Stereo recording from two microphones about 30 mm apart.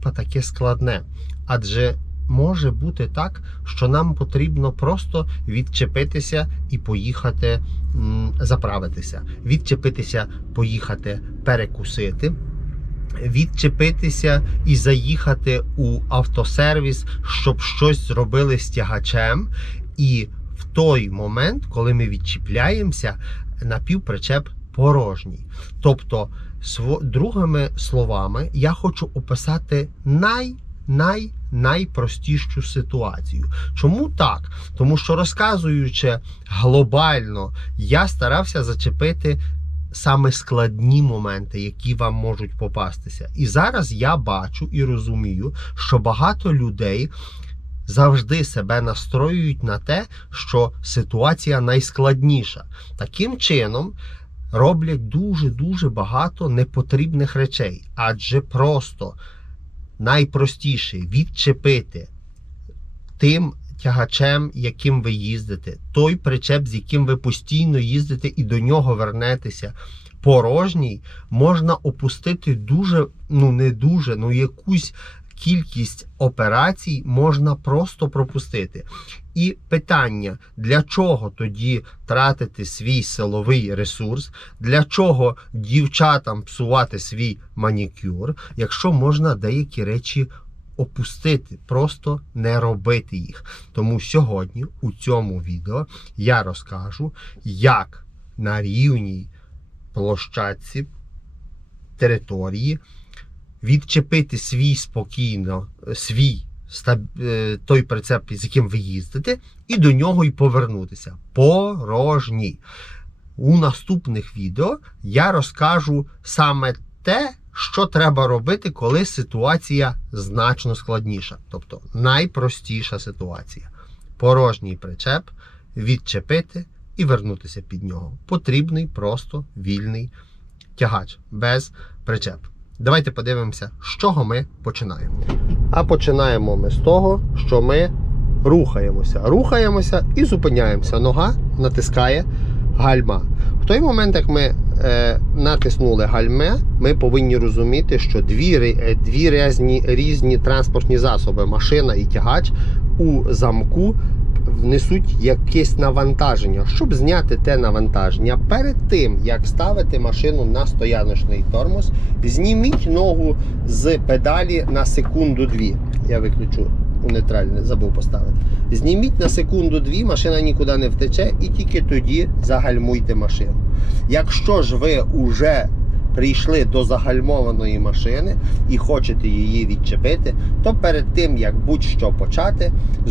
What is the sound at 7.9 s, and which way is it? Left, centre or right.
Speech, left.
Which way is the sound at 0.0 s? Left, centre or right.
Left.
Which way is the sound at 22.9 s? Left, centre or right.
Left.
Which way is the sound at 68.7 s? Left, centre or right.
Left.